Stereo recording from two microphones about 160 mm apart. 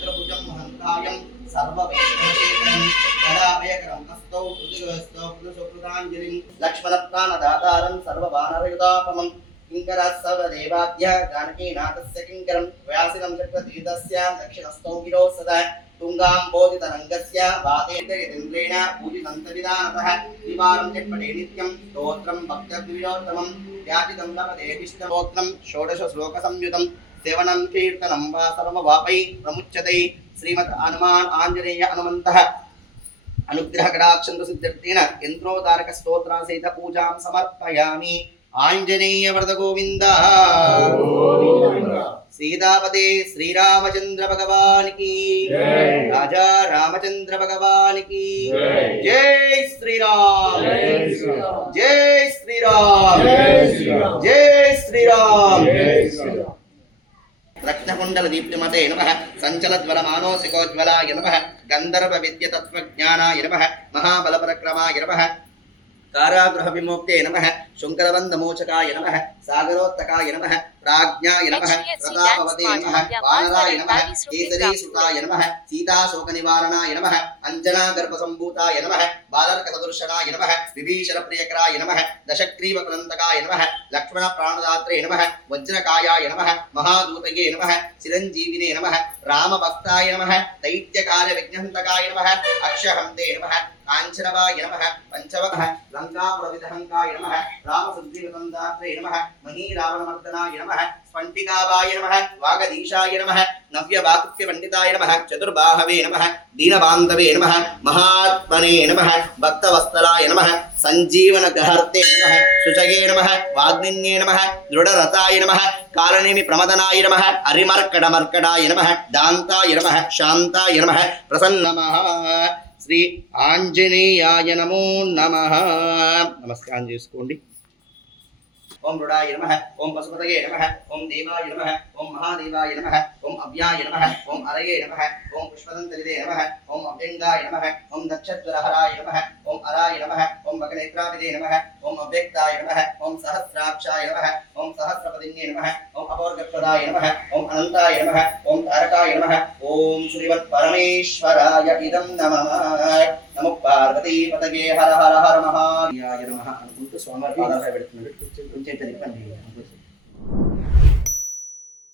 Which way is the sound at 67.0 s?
90° right.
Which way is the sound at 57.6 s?
90° right.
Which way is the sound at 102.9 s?
20° right (ahead or behind).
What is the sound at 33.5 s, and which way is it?
A man's voice, 90° right.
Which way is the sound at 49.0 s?
90° right.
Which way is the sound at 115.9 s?
45° right (ahead or behind).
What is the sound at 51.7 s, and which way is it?
Speech, 90° right.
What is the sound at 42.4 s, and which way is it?
A man's voice, 80° right.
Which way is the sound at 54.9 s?
90° right.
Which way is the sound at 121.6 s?
65° right (ahead or behind).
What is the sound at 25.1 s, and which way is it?
A man's voice, 75° right (ahead or behind).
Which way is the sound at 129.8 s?
90° right.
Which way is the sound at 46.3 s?
85° right.